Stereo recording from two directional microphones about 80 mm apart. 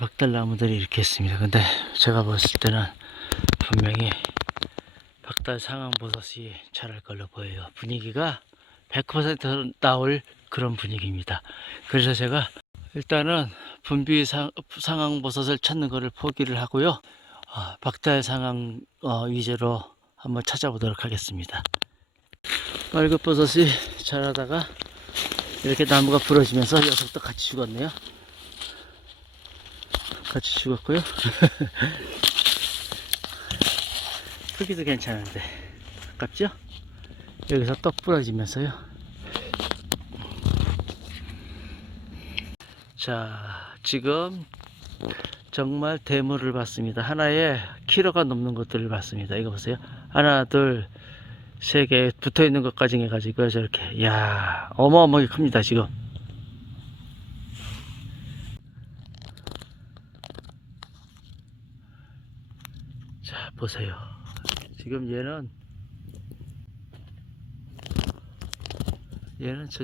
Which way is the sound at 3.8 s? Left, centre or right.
Right.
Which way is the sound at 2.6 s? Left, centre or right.
Right.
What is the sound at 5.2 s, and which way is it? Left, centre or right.
Speech, right.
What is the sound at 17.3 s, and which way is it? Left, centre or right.
Speech, right.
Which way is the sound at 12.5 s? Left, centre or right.
Centre.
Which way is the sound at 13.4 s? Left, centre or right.
Right.